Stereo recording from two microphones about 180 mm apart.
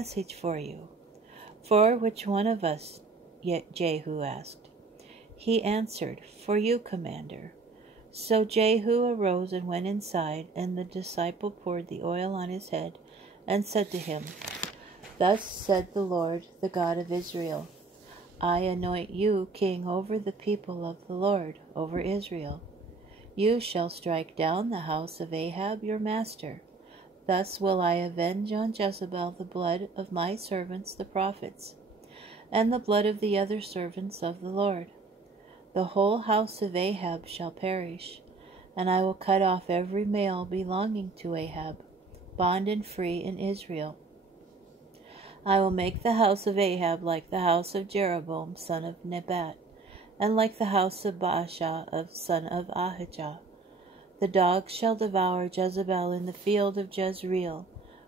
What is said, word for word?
message for you. For which one of us? Yet Jehu asked. He answered, For you, commander. So Jehu arose and went inside, and the disciple poured the oil on his head, and said to him, Thus said the Lord, the God of Israel, I anoint you king over the people of the Lord, over Israel. You shall strike down the house of Ahab your master. Thus will I avenge on Jezebel the blood of my servants the prophets, and the blood of the other servants of the Lord. The whole house of Ahab shall perish, and I will cut off every male belonging to Ahab, bond and free in Israel. I will make the house of Ahab like the house of Jeroboam son of Nebat, and like the house of Baasha of son of Ahijah. The dogs shall devour Jezebel in the field of Jezreel,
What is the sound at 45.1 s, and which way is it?
A woman's voice, 35° right (ahead or behind).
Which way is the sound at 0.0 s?
35° right (ahead or behind).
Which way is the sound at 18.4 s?
30° right (ahead or behind).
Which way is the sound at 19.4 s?
35° right (ahead or behind).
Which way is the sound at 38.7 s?
35° right (ahead or behind).